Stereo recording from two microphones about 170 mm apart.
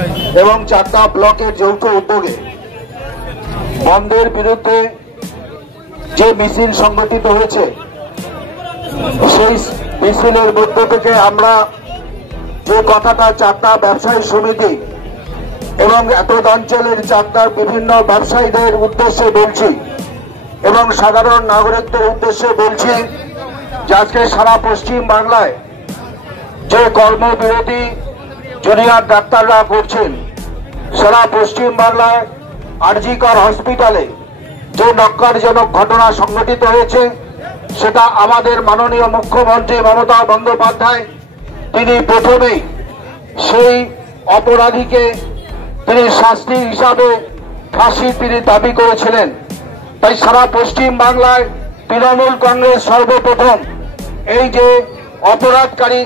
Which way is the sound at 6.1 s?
30° left (ahead or behind).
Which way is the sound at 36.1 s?
35° left (ahead or behind).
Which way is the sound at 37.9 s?
30° left (ahead or behind).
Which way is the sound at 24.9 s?
20° left (ahead or behind).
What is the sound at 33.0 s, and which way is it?
A man's voice, 40° left (ahead or behind).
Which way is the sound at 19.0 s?
25° left (ahead or behind).